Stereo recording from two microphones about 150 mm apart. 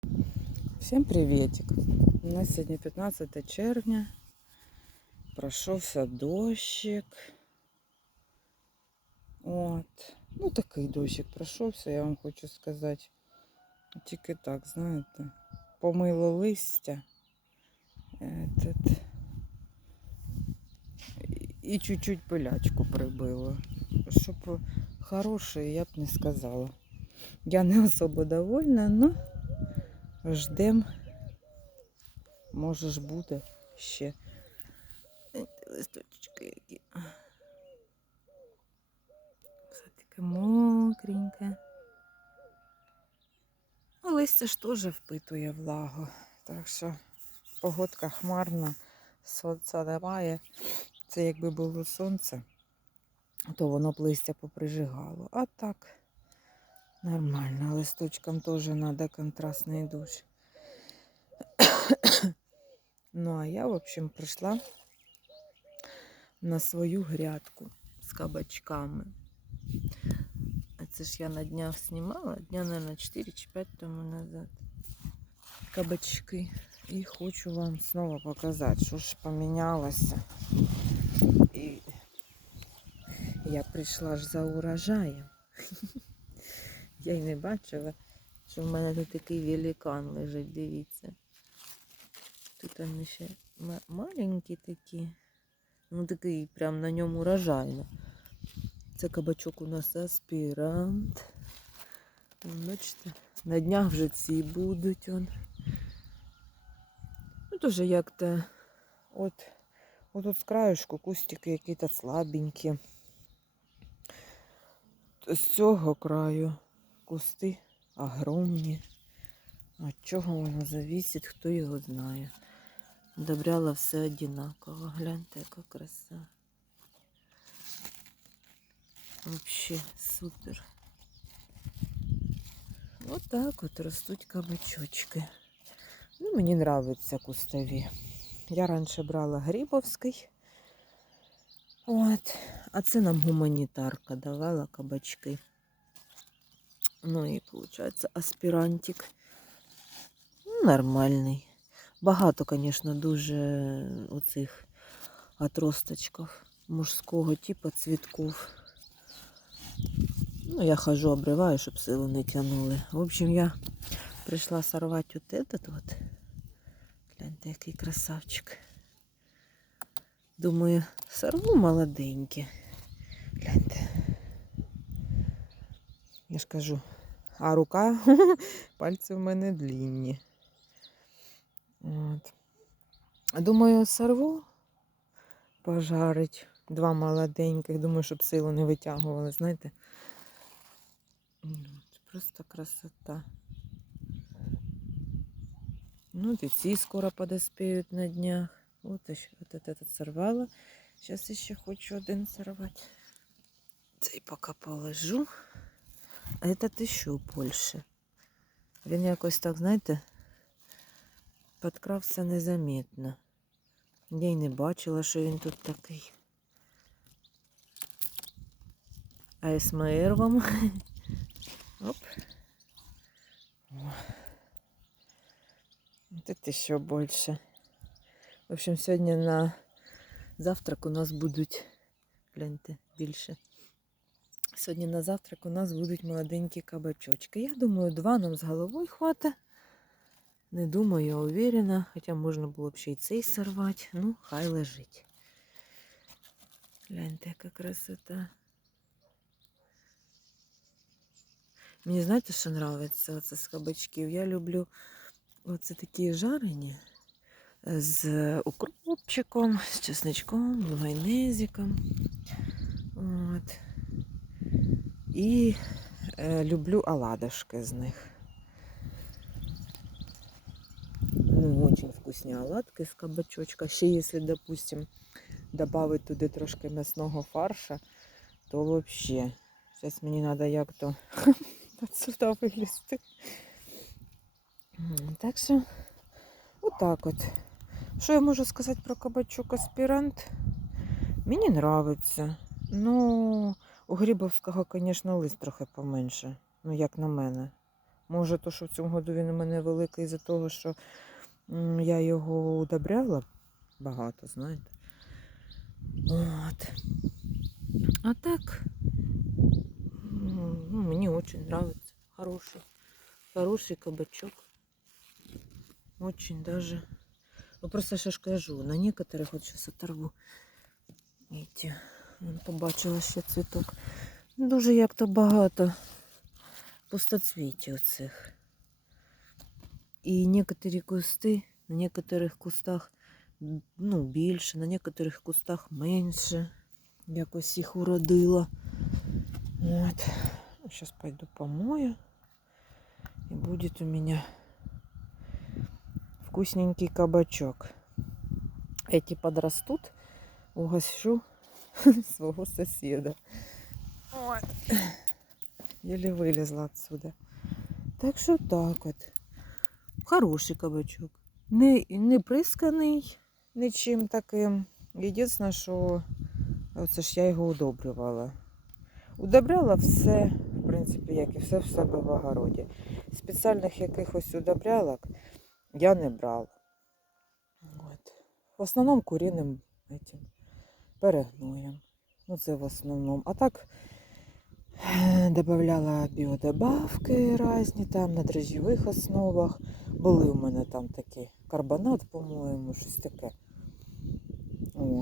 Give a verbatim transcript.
Всім привітик! У нас сьогодні п'ятнадцяте червня. Пройшовся дощик. От. Ну такий дощик пройшовся, я вам хочу сказати. Тільки так, знаєте, помило листя. Этот. І чуть-чуть пилячку прибило. Щоб хороше, я б не сказала. Я не особо довольна, но ждем. Може ж буде ще. Листочки які. Все таке мокреньке. Ну, листя ж теж впитує влагу. Так що погодка хмарна, сонця немає. Це якби було сонце, то воно б листя поприжигало. А так нормально. Листочкам теж треба контрастний душ. Ну, а я, в общем, прийшла на свою грядку з кабачками. А це ж я на днях знімала, дня, мабуть, чотири чи п'ять тому назад. Кабачки. І хочу вам знову показати, що ж помінялося. І я прийшла ж за урожаєм. Я й не бачила, що в мене тут такий великан лежить, дивіться. Тут вони ще маленькі такі. Ну такий, прям на ньому урожайно. Це кабачок у нас аспірант. Бачите, на днях вже ці будуть. Он. Ну теж як-то от, от тут з краюшку кустики якісь слабенькі. З цього краю кусти огромні. От чого воно зависить, хто його знає. Добряла все одинаково. Гляньте, яка краса. Вообще супер. Вот так от ростуть кабачочки. Ну, мені нравятся кустові. Я раніше брала Грибовський. От. А це нам гуманітарка давала кабачки. Ну і виходить аспірантик. Ну, нормальний. Багато, звісно, дуже оцих отросточків мужського типу цвітків. Ну, я хожу, обриваю, щоб силу не тянули. В общем, я прийшла сорвати от этот вот. Гляньте, який красавчик. Думаю, сорву молоденькі. Гляньте. Я ж кажу, а рука, пальці в мене длинні. От. Думаю, сорву, пожарить два молоденьких. Думаю, щоб силу не витягували, знаєте. Просто красота. Ну, и ці скоро подоспеют на днях. Вот, вот этот сорвала. Сейчас еще хочу один сорвать. Цей пока положу. А этот еще больше. Він якось так, знаєте, подкрався незаметно. Я й не бачила, що він тут такий. А ес ем ер вам. Оп. Тут ще більше. В общем, сьогодні на завтрак у нас будуть, гляньте, більше. Сьогодні на завтрак у нас будуть молоденькі кабачочки. Я думаю, два нам з головою хватить. Не думаю, я уверена. Хоча можна було б ще й цей сорвати. Ну, хай лежить. Гляньте, яка красота. Мені знаєте, що подобається оце з кабачків? Я люблю оце такі жарені з укропчиком, з чесничком, з майонезиком. От. І е, люблю оладушки з них. Ну, очень вкусні оладки з кабачочка. Ще, якщо, допустим, добавити туди трошки м'ясного фарша, то вообще. Зараз мені треба як-то отсюда вилізти. Так що, отак от. Що я можу сказати про кабачок аспірант? Мені подобається. Ну, у Грибовського, звісно, лист трохи поменше. Ну, як на мене. Може, то, що в цьому году він у мене великий із-за того, що м, я його удобряла багато, знаєте. От. А так, ну, мені дуже подобається. Хороший. Хороший кабачок. Очень даже. Ну, просто що ж кажу, на некоторых вот сейчас оторву. Видите, побачила ще цвіток. Дуже як-то багато пустоцвітів цих. І некоторі кусти, на некоторих кустах, ну, більше, на некоторих кустах менше. Якось їх уродила. Вот. Сейчас пойду помою. И будет у меня вкусненький кабачок. Эти подрастут, угощу своего соседа. Ой. Еле вылезла отсюда. Так что так вот. Хороший кабачок. Не, не присканий нічим таким. Єдине, що оце ж я його удобрювала. Удобряла все, в принципі, як і все в себе в огороді. Спеціальних якихось удобрялок я не брав. От. В основному куріним этим перегноєм. Ну це в основному. А так додавала біодобавки різні там на дрожжевих основах. Були у мене там такі карбонат, по-моєму, щось таке. О.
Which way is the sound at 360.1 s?
20° left (ahead or behind).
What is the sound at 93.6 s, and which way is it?
Speech, 5° right (ahead or behind).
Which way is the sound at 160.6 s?
25° left (ahead or behind).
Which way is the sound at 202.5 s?
15° left (ahead or behind).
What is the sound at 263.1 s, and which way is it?
Speech, 10° right (ahead or behind).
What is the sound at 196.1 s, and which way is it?
Speech, centre (ahead or behind).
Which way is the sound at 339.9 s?
5° left (ahead or behind).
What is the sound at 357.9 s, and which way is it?
Speech, 15° left (ahead or behind).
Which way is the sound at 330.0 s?
5° left (ahead or behind).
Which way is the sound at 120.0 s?
5° left (ahead or behind).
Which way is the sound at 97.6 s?
30° left (ahead or behind).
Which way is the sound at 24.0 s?
5° left (ahead or behind).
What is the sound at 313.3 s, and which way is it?
Speech, 10° right (ahead or behind).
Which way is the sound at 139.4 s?
Centre (ahead or behind).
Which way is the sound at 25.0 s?
Centre (ahead or behind).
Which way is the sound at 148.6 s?
15° left (ahead or behind).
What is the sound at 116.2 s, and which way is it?
Speech, centre (ahead or behind).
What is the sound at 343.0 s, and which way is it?
Speech, centre (ahead or behind).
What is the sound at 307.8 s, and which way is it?
Speech, centre (ahead or behind).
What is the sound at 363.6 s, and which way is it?
Speech, 10° left (ahead or behind).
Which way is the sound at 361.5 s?
15° left (ahead or behind).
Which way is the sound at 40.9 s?
15° right (ahead or behind).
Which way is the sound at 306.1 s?
Centre (ahead or behind).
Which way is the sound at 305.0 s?
Centre (ahead or behind).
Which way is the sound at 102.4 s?
20° right (ahead or behind).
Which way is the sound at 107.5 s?
Centre (ahead or behind).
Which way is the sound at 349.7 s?
15° left (ahead or behind).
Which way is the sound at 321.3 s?
15° left (ahead or behind).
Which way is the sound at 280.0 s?
5° left (ahead or behind).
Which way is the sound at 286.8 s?
35° left (ahead or behind).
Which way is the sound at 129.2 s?
15° right (ahead or behind).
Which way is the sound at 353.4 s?
25° left (ahead or behind).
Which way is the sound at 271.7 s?
20° left (ahead or behind).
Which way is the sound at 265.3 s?
Centre (ahead or behind).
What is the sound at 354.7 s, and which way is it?
Speech, 10° left (ahead or behind).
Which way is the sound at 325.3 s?
10° left (ahead or behind).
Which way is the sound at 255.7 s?
20° left (ahead or behind).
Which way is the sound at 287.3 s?
25° left (ahead or behind).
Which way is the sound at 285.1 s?
5° left (ahead or behind).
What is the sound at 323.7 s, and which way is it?
Speech, centre (ahead or behind).